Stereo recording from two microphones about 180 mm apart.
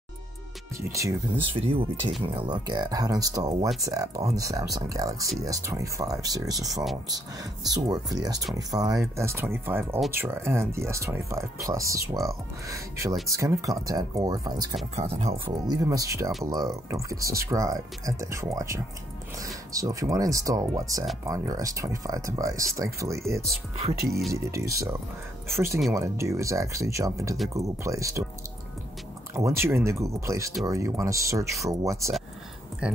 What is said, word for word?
YouTube, in this video we'll be taking a look at how to install WhatsApp on the Samsung Galaxy S twenty-five series of phones. This will work for the S twenty-five, S twenty-five Ultra, and the S twenty-five Plus as well. If you like this kind of content or find this kind of content helpful, leave a message down below. Don't forget to subscribe, and thanks for watching. So if you want to install WhatsApp on your S twenty-five device, thankfully it's pretty easy to do so. The first thing you want to do is actually jump into the Google Play Store. Once you're in the Google Play Store, you want to search for WhatsApp. And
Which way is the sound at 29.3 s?
15° right (ahead or behind).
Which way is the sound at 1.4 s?
30° right (ahead or behind).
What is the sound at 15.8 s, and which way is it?
Speech, 20° right (ahead or behind).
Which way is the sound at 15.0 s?
35° right (ahead or behind).